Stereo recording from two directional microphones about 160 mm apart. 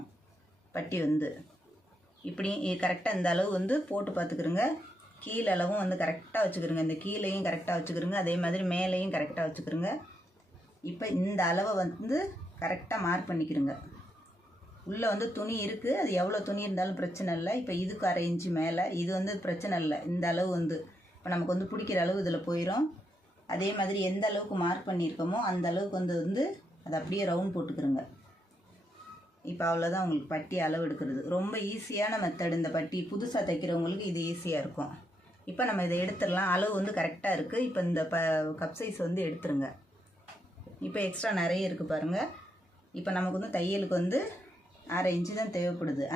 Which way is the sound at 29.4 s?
15° left (ahead or behind).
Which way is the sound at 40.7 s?
10° left (ahead or behind).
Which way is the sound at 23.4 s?
25° left (ahead or behind).